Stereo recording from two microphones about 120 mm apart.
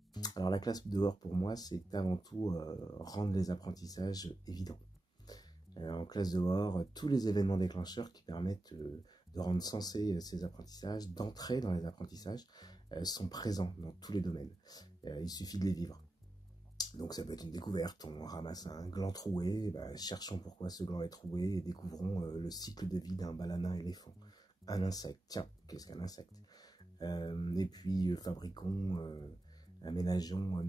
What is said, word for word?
Alors la classe dehors pour moi, c'est avant tout euh, rendre les apprentissages évidents. Euh, en classe dehors, tous les événements déclencheurs qui permettent euh, de rendre sensés ces apprentissages, d'entrer dans les apprentissages, euh, sont présents dans tous les domaines. Euh, il suffit de les vivre. Donc ça peut être une découverte, on ramasse un gland troué, et ben, cherchons pourquoi ce gland est troué et découvrons euh, le cycle de vie d'un balanin éléphant. Un insecte, tiens, qu'est-ce qu'un insecte? euh, Et puis euh, fabriquons, euh, aménageons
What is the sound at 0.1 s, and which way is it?
Speech, 35° left (ahead or behind).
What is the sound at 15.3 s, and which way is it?
Speech, 30° left (ahead or behind).